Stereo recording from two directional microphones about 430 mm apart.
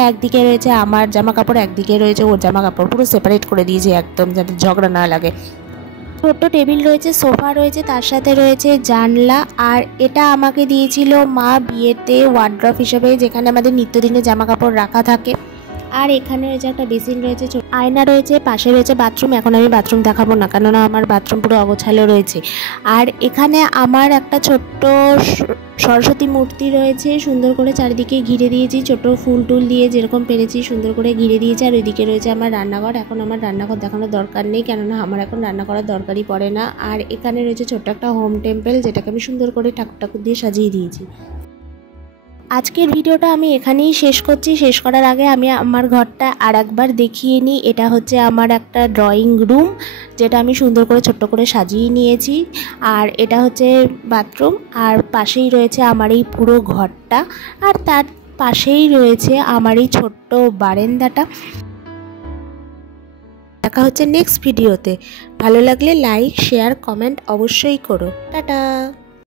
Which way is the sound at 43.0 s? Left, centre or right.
Right.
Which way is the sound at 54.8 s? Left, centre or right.
Right.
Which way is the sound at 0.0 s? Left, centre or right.
Right.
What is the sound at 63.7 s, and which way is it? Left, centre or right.
A woman's voice, right.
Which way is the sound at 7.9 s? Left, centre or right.
Right.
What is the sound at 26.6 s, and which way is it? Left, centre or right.
A woman's voice, centre.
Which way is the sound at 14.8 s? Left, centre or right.
Right.